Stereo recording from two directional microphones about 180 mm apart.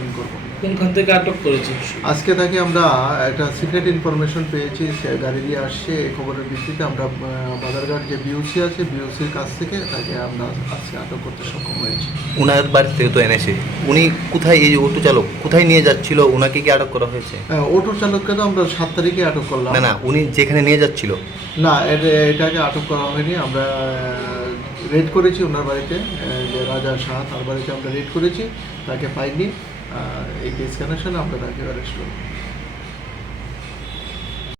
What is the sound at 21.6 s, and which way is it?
A man's voice, 10° left (ahead or behind).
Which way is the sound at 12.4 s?
20° right (ahead or behind).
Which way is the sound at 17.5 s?
10° left (ahead or behind).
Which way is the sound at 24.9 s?
10° left (ahead or behind).